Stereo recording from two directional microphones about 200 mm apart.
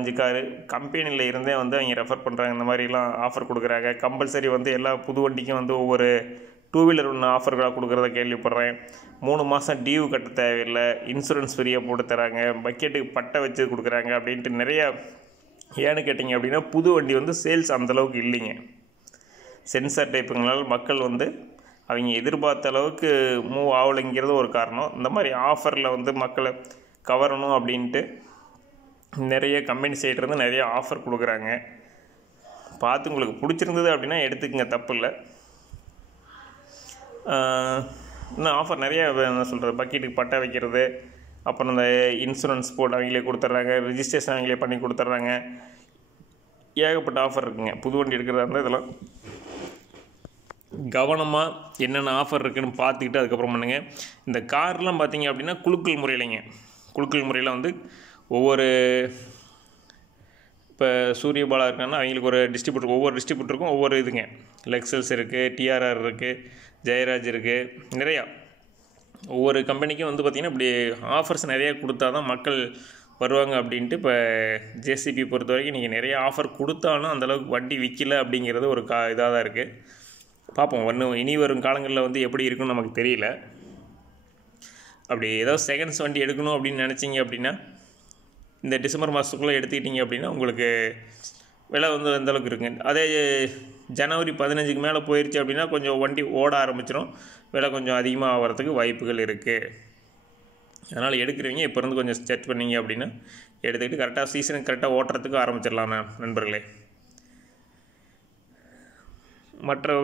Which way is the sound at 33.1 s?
5° left (ahead or behind).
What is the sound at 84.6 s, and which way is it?
Speech, centre (ahead or behind).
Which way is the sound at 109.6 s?
Centre (ahead or behind).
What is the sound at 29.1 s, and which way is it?
A man's voice, 5° left (ahead or behind).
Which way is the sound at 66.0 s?
Centre (ahead or behind).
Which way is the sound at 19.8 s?
10° left (ahead or behind).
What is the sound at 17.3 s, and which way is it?
A man's voice, 20° left (ahead or behind).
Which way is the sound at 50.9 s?
Centre (ahead or behind).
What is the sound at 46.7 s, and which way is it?
A man's voice, 5° left (ahead or behind).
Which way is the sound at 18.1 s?
5° left (ahead or behind).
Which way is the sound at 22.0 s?
5° left (ahead or behind).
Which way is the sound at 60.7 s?
5° left (ahead or behind).